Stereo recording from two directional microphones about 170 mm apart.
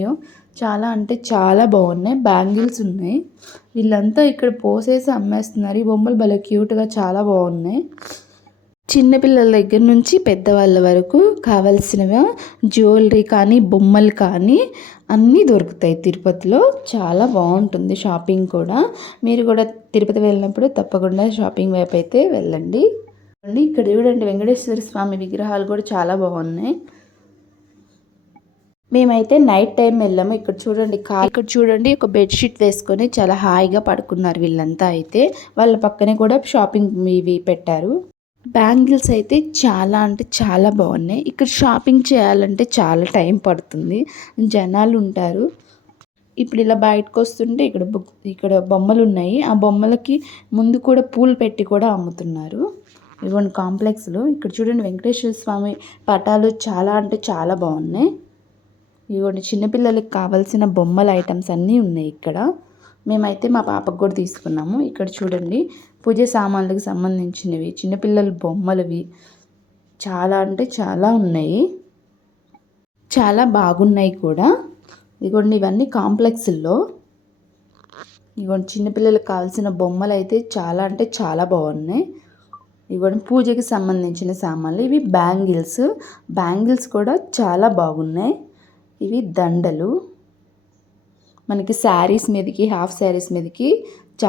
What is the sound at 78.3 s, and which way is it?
A woman's voice, 15° left (ahead or behind).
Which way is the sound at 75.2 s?
25° left (ahead or behind).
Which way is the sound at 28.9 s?
40° left (ahead or behind).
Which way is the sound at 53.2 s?
10° left (ahead or behind).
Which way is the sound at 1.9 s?
30° left (ahead or behind).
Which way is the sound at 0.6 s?
15° left (ahead or behind).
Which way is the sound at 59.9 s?
40° left (ahead or behind).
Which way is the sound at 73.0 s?
50° left (ahead or behind).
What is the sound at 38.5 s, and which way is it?
A woman's voice, 50° left (ahead or behind).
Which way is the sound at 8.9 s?
50° left (ahead or behind).